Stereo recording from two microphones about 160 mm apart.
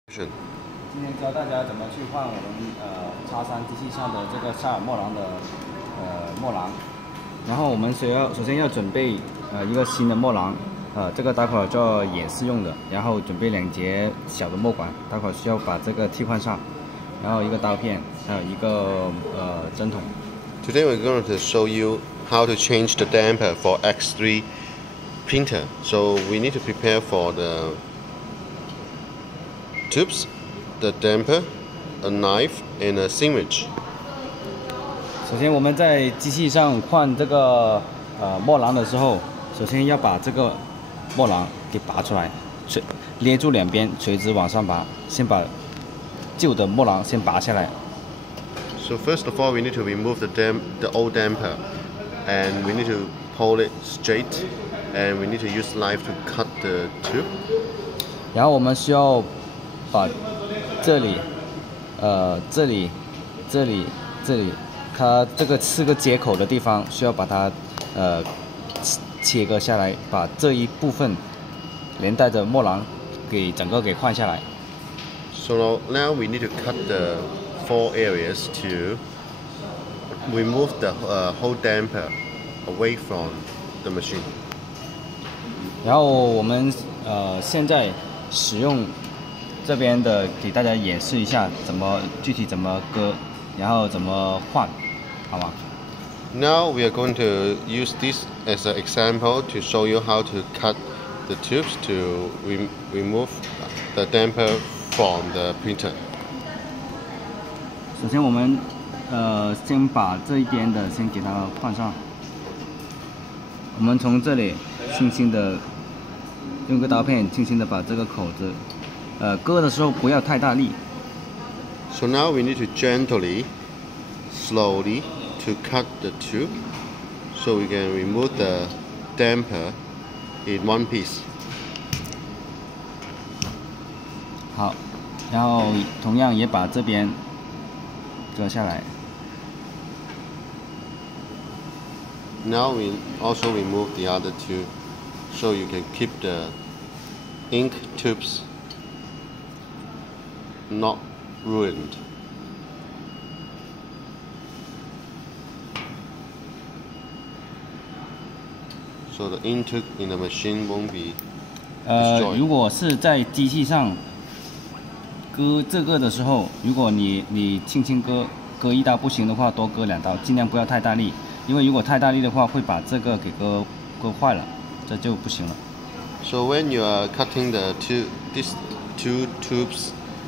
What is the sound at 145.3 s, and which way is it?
Speech, 5° right (ahead or behind).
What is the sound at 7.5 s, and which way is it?
A man's voice, 40° left (ahead or behind).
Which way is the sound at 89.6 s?
10° left (ahead or behind).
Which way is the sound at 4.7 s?
30° left (ahead or behind).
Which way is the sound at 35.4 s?
45° left (ahead or behind).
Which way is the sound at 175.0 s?
35° left (ahead or behind).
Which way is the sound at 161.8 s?
40° left (ahead or behind).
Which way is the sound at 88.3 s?
20° left (ahead or behind).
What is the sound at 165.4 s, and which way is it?
Speech, 55° left (ahead or behind).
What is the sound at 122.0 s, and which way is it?
Speech, 5° right (ahead or behind).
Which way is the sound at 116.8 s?
20° left (ahead or behind).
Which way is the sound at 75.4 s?
10° right (ahead or behind).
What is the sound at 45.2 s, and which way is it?
Speech, 45° left (ahead or behind).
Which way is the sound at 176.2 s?
5° right (ahead or behind).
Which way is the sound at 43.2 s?
40° left (ahead or behind).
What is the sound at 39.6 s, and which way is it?
Speech, 50° left (ahead or behind).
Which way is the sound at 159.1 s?
10° right (ahead or behind).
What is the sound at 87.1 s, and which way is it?
Speech, 35° left (ahead or behind).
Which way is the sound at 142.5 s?
5° right (ahead or behind).